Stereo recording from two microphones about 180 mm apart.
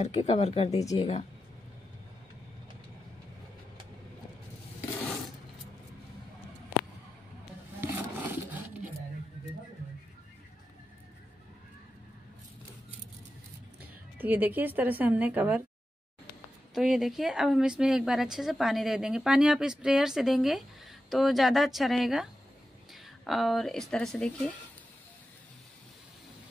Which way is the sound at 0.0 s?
35° left (ahead or behind).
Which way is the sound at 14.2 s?
10° right (ahead or behind).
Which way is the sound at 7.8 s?
10° right (ahead or behind).